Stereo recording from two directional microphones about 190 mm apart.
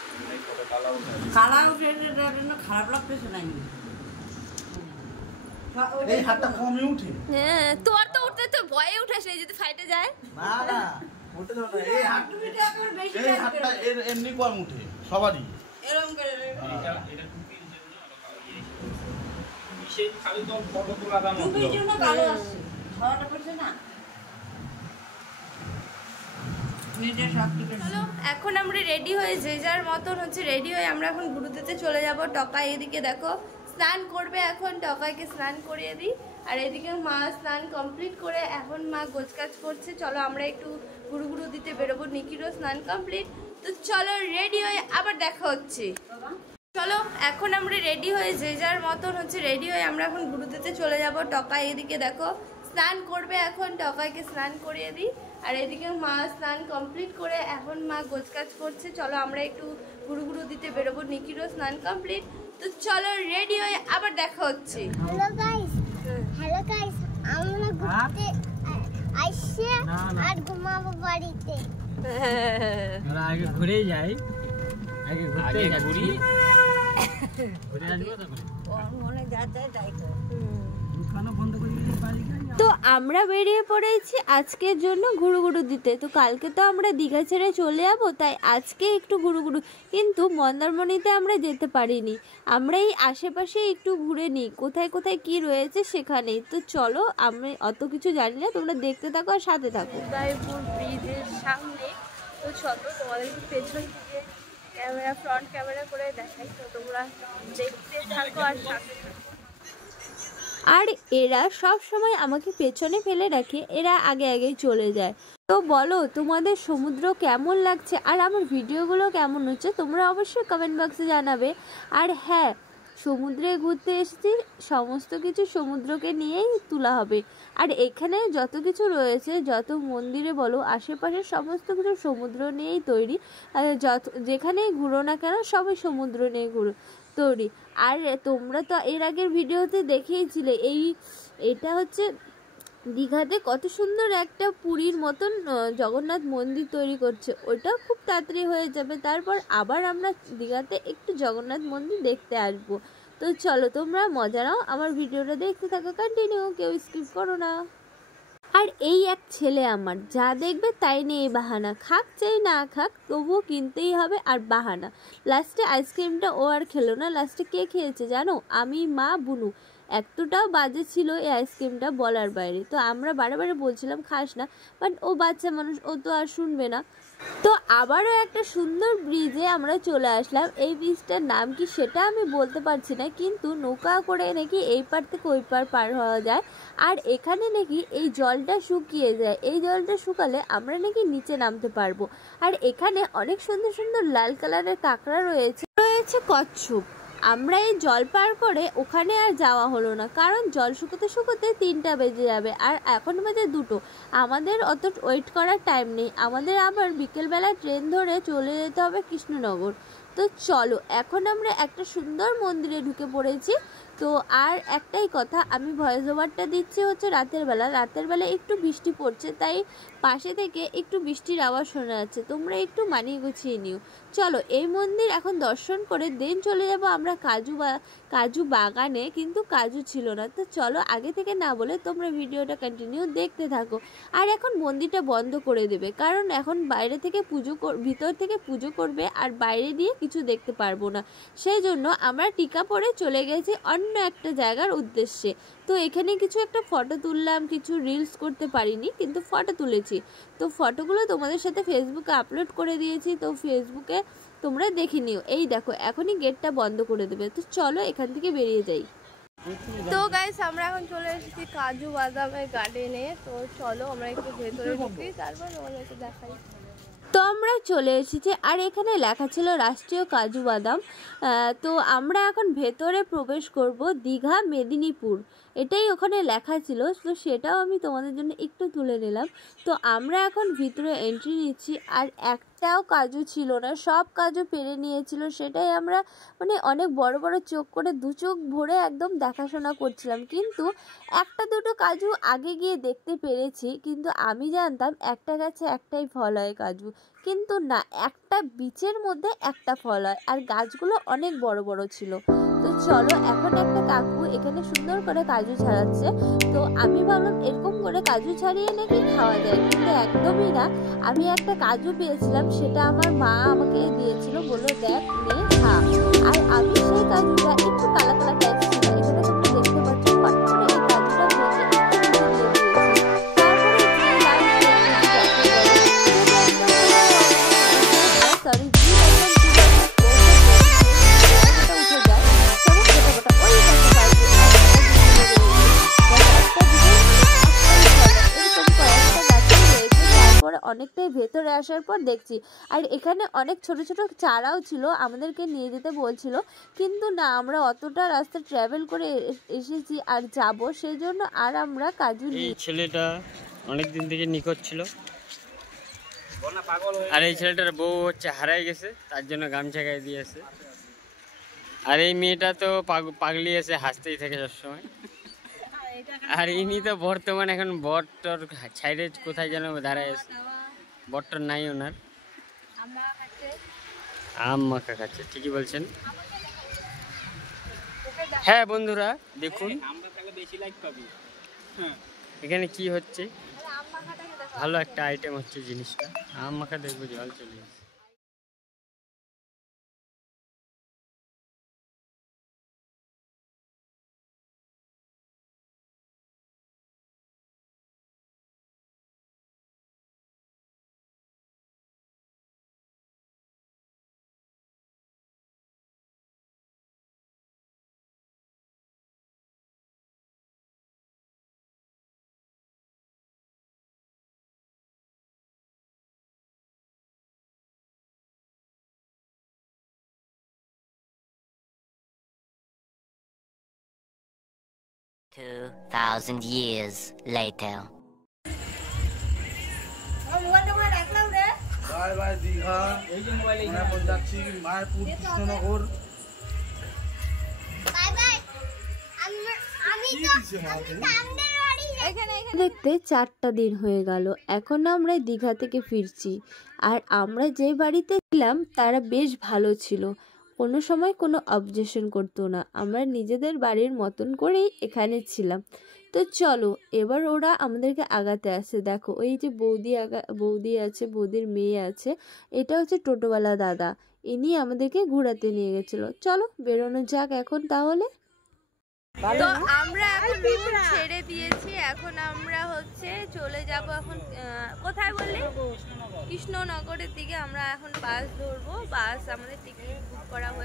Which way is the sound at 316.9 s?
20° left (ahead or behind).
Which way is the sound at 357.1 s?
Centre (ahead or behind).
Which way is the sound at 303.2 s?
25° left (ahead or behind).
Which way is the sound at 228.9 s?
25° left (ahead or behind).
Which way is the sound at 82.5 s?
30° left (ahead or behind).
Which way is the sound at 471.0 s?
5° right (ahead or behind).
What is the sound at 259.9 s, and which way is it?
Speech, centre (ahead or behind).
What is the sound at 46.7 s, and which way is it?
A woman's voice, centre (ahead or behind).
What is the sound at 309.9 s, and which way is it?
Speech, 20° left (ahead or behind).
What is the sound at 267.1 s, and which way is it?
A woman's voice, 30° left (ahead or behind).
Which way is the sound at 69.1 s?
5° right (ahead or behind).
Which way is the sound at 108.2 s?
10° right (ahead or behind).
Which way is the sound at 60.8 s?
5° right (ahead or behind).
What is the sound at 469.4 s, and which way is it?
Speech, centre (ahead or behind).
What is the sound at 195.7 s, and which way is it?
Speech, 30° left (ahead or behind).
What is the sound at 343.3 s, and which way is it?
A woman's voice, 20° left (ahead or behind).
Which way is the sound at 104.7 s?
10° right (ahead or behind).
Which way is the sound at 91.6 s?
30° left (ahead or behind).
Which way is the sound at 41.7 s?
Centre (ahead or behind).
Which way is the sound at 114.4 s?
30° left (ahead or behind).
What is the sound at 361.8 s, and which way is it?
Speech, 5° right (ahead or behind).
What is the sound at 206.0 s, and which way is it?
A woman's voice, 25° left (ahead or behind).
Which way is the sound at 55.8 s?
10° left (ahead or behind).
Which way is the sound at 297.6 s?
20° left (ahead or behind).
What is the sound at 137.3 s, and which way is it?
Speech, 25° left (ahead or behind).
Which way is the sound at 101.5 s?
5° right (ahead or behind).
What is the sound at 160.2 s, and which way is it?
A woman's voice, 25° left (ahead or behind).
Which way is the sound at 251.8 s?
25° left (ahead or behind).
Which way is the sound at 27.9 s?
Centre (ahead or behind).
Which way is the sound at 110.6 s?
30° left (ahead or behind).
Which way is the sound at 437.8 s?
25° right (ahead or behind).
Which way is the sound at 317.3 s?
Centre (ahead or behind).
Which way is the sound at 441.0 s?
10° right (ahead or behind).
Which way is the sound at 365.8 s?
50° right (ahead or behind).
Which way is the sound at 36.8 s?
15° left (ahead or behind).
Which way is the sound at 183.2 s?
25° left (ahead or behind).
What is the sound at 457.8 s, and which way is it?
Speech, 30° left (ahead or behind).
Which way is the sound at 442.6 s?
20° left (ahead or behind).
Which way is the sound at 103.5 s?
10° right (ahead or behind).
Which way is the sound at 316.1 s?
Centre (ahead or behind).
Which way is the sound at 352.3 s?
Centre (ahead or behind).